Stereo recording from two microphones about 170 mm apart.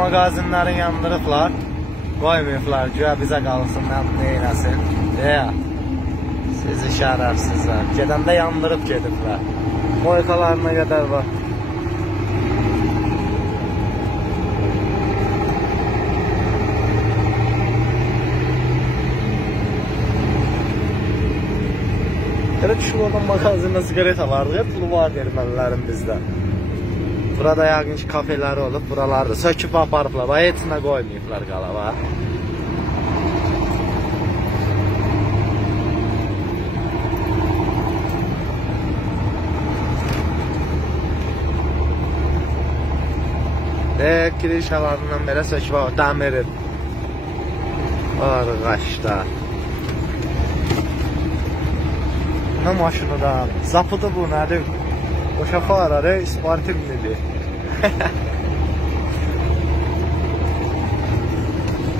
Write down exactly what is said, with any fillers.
Magazinlerin yandırıqlar. Qoymayıblar ki, bizə qalsın, mən neyləsin. Deyə, sizi şərəfsizlər. Gedəndə yandırıb gediblər. Moykalarına qədər var. Elə düşün oradan magazinlə sigareta vardı, pulu var verməlilərim bizdə. Burada yəqin ki, kafeleri olub, buralarda söküb aparıblar, heçinə qoymayıblar qalaba. Deyək, kirişalarından belə söküb aparıb, dəmirir. Arğaşlar. Ne maşını da, zapıdı bu, nədir? Boşa fararı, ispartimlidir.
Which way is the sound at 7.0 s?
15° left (ahead or behind).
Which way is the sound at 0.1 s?
10° left (ahead or behind).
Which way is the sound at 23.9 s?
10° left (ahead or behind).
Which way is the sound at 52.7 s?
15° left (ahead or behind).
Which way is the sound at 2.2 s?
5° left (ahead or behind).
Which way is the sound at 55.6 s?
15° left (ahead or behind).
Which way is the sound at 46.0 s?
Centre (ahead or behind).